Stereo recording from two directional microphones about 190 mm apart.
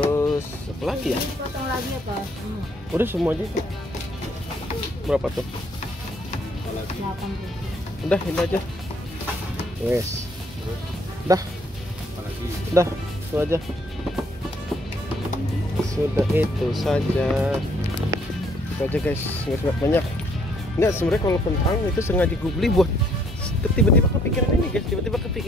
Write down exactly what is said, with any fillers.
Terus apa lagi ya? Potong lagi apa? Hmm. Udah semua aja tuh. Berapa tuh? delapan puluh. Udah ini aja. Wes. Udah. Udah, itu aja. Sudah itu saja. Itu aja guys, nggak banyak. Nggak, sebenarnya kalau kentang itu sengaja gue beli buat tiba-tiba kepikiran ini guys, tiba-tiba kepikiran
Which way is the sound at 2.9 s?
10° right (ahead or behind).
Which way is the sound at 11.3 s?
20° right (ahead or behind).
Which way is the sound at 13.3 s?
10° right (ahead or behind).